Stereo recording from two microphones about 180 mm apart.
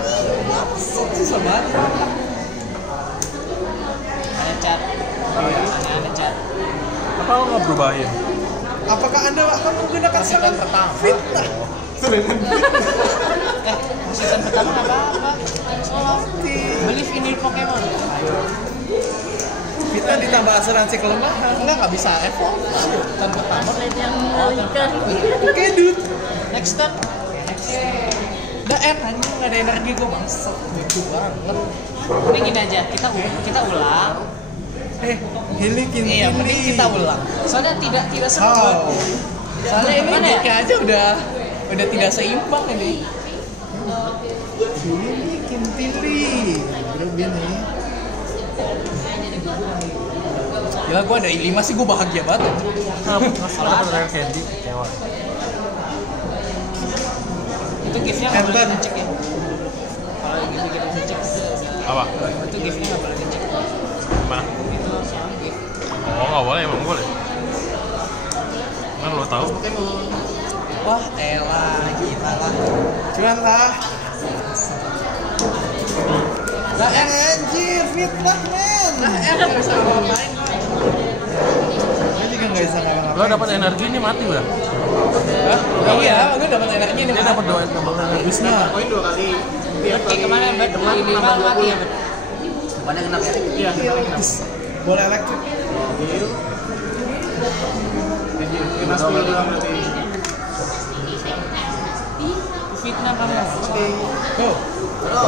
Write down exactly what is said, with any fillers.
Sobat. Ada chat. Ada chat. Apa nggak berubahin? Apakah Anda akan menggunakan sangat fitnah? Sebenarnya. Season pertama apa-apa. Solo. Believe in your Pokemon. Fitnah ditambah asuransi kelemahan. Enggak, nggak bisa evolve. Season pertama yang mengalihkan. Oke, dude. Next turn. Next. Udah end, anjing nggak ada energi gue masuk. Lucu banget. Ini gini aja, kita kita ulang. Eh, healing ini. Iya, mending kita ulang. Soalnya tidak tidak seru. Oh. Soalnya ini mana ya? Aja udah udah tidak seimbang ini. Ini Kintili. Berubah nih. Gila, gue ada I lima sih, gue bahagia banget. Kalau ada candy kecewa. Itu gift-nya nggak boleh dicek ya? Kalau gitu kita dicek apa? Itu gift-nya nggak boleh dicek. Mana? Itu soal gift. Oh nggak boleh, emang boleh? Mana lo tahu? Wah elah, gila lah. Cuman lah. Lah anjir, fitnah men. Lah em nggak bisa ngapain. Gue juga nggak bisa ngapain. Lo dapat energi ini mati udah. Hah? Iya, gue dapat energi nih. Dia dapat dua energi. Poin dua kali. Oke, kemana yang depan lima mati ya? Depannya kena ya? Iya, kena. Bola elektrik. Heal. Kena sepuluh doang berarti. Fitnah kamu. Oke. Go.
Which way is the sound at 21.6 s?
45° left (ahead or behind).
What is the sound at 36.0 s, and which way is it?
Music, 45° left (ahead or behind).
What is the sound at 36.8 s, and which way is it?
A woman's voice, 40° left (ahead or behind).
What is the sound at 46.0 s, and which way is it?
Speech, 50° right (ahead or behind).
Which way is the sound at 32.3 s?
35° left (ahead or behind).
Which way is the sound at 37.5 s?
30° left (ahead or behind).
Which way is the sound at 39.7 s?
35° left (ahead or behind).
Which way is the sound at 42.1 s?
35° left (ahead or behind).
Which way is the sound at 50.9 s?
40° left (ahead or behind).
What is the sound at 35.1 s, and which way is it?
A man's voice, 50° right (ahead or behind).